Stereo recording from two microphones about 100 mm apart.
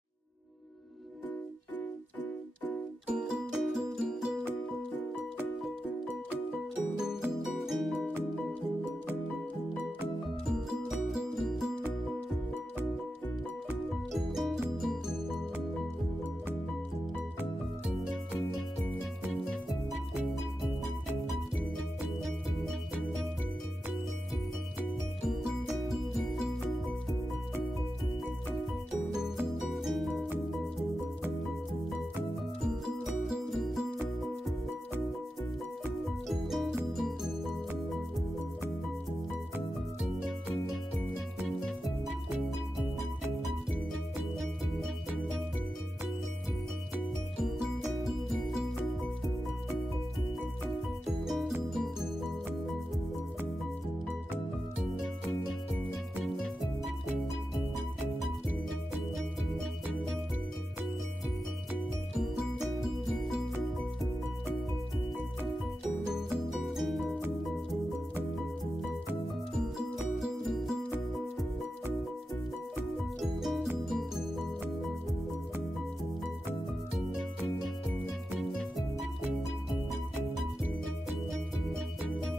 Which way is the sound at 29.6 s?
Centre (ahead or behind).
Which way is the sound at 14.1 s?
Centre (ahead or behind).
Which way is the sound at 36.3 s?
Centre (ahead or behind).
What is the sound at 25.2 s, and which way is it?
Music, 5° right (ahead or behind).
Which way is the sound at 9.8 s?
5° right (ahead or behind).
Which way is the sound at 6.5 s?
5° right (ahead or behind).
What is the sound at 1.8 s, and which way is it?
Music, 15° left (ahead or behind).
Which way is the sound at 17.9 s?
Centre (ahead or behind).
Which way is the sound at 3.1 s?
5° right (ahead or behind).